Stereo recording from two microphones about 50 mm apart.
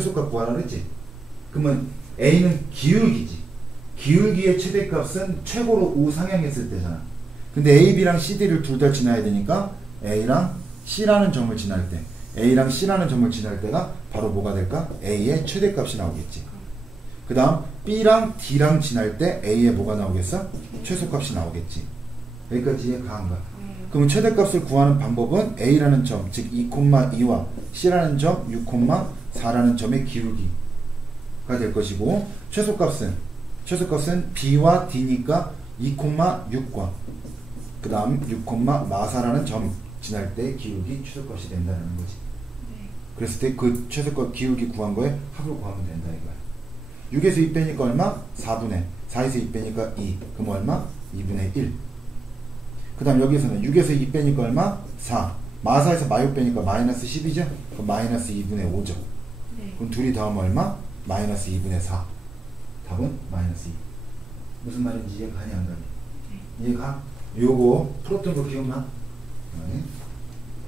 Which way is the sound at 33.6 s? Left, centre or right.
Right.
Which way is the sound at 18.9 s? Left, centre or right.
Centre.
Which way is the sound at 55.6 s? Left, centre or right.
Right.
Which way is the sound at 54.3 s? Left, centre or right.
Centre.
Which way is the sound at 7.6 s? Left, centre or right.
Right.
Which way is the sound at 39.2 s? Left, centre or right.
Centre.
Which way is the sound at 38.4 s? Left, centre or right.
Right.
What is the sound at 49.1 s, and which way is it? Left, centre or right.
Speech, right.